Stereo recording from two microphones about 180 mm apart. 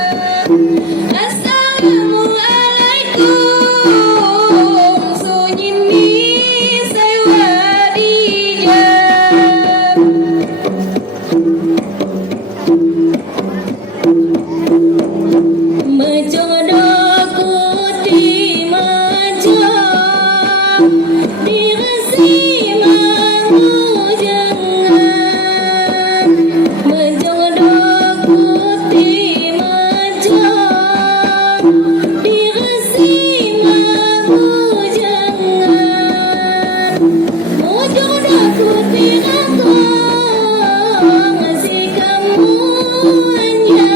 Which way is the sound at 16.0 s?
65° right (ahead or behind).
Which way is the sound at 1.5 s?
70° right (ahead or behind).